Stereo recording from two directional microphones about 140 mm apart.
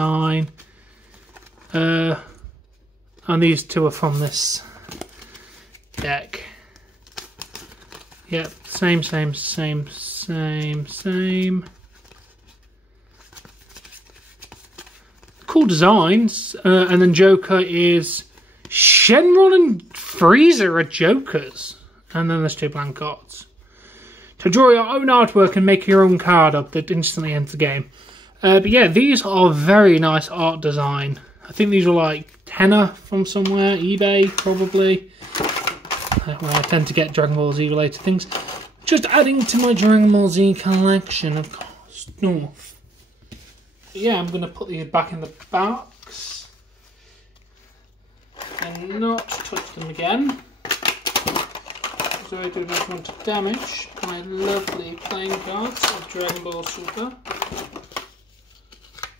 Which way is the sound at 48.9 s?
35° left (ahead or behind).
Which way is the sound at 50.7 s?
30° left (ahead or behind).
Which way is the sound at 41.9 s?
55° right (ahead or behind).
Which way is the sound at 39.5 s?
50° right (ahead or behind).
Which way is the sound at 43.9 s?
30° right (ahead or behind).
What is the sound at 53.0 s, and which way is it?
Speech, 30° left (ahead or behind).